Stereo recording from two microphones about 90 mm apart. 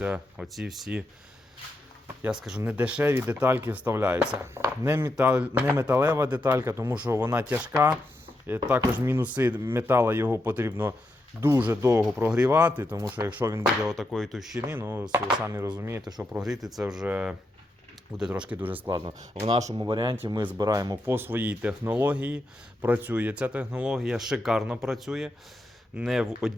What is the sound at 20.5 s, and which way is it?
Speech, 45° right (ahead or behind).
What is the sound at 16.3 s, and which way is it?
Speech, 5° right (ahead or behind).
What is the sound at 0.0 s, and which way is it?
Speech, 15° right (ahead or behind).